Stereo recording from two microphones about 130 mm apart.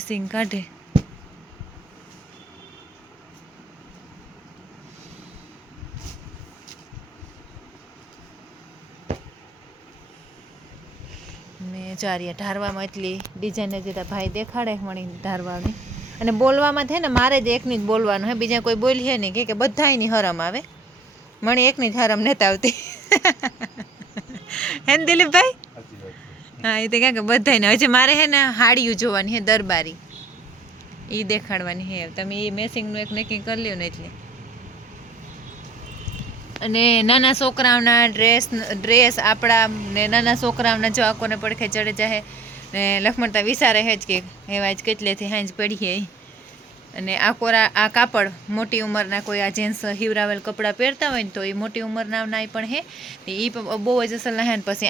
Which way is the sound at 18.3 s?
5° right (ahead or behind).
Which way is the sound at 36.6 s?
50° left (ahead or behind).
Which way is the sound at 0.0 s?
10° left (ahead or behind).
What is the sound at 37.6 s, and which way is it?
Speech, 25° left (ahead or behind).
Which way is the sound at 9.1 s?
50° right (ahead or behind).